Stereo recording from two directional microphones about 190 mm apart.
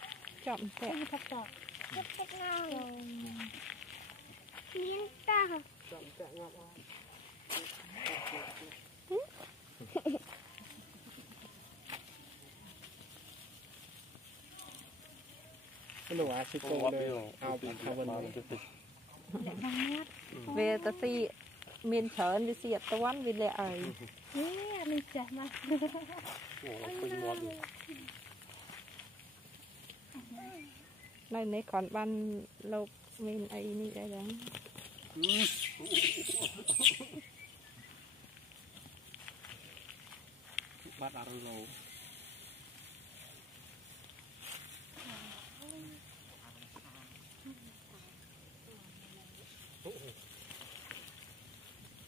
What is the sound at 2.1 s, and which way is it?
Speech, 35° left (ahead or behind).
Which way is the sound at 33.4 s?
10° right (ahead or behind).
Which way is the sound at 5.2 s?
45° left (ahead or behind).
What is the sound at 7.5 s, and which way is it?
Livestock, 25° left (ahead or behind).